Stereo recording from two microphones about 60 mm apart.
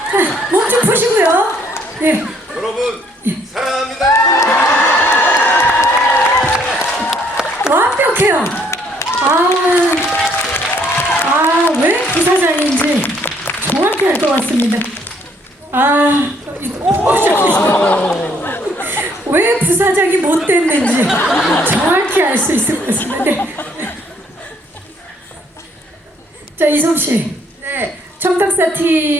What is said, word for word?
자, 몸 좀 푸시고요. 네. 여러분 네. 사랑합니다. 완벽해요. 아, 아, 왜 부사장인지 정확히 알 것 같습니다. 아, 오, 왜 부사장이 못 됐는지 정확히 알 수 있을 것 같습니다. 네. 자, 이솜씨. 네. 청덕사티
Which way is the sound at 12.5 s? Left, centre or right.
Left.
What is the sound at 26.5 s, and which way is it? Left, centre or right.
A woman's voice, right.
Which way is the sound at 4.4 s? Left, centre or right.
Left.